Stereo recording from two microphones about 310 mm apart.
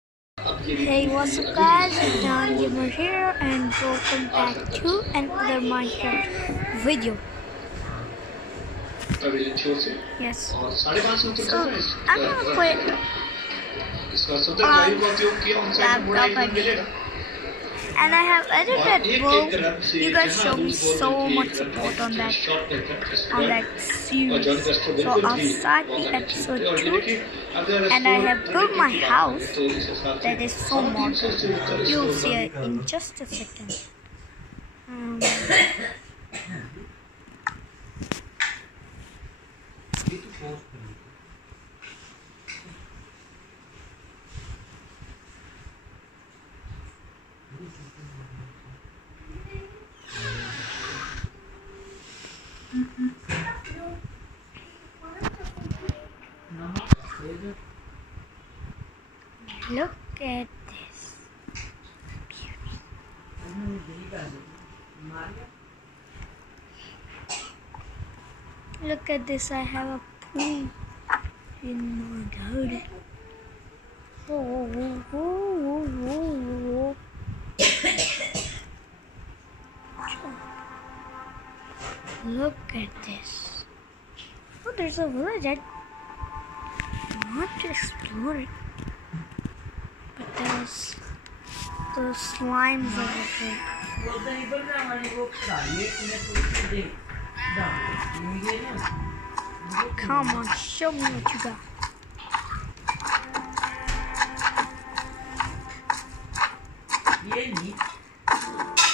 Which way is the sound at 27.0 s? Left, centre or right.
Right.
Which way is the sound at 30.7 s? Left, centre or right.
Right.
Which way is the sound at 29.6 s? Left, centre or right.
Right.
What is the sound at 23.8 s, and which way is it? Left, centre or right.
Speech, centre.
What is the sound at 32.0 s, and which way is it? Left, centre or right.
A woman's voice, centre.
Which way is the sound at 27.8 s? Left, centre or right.
Centre.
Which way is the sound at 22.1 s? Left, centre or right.
Right.